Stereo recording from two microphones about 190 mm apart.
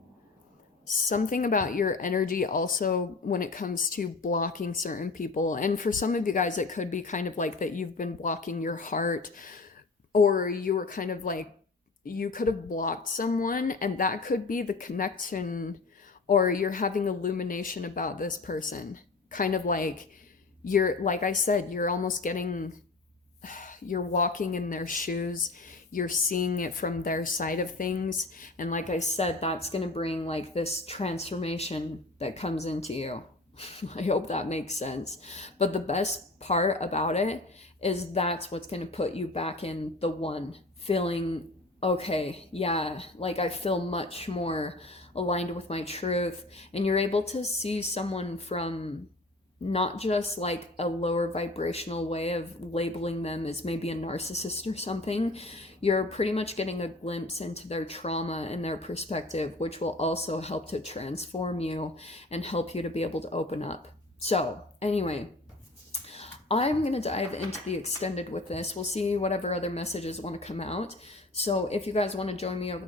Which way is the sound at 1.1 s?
45° left (ahead or behind).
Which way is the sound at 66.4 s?
30° left (ahead or behind).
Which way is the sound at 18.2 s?
45° left (ahead or behind).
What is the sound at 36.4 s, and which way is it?
Speech, 35° left (ahead or behind).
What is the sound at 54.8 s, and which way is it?
Speech, 35° left (ahead or behind).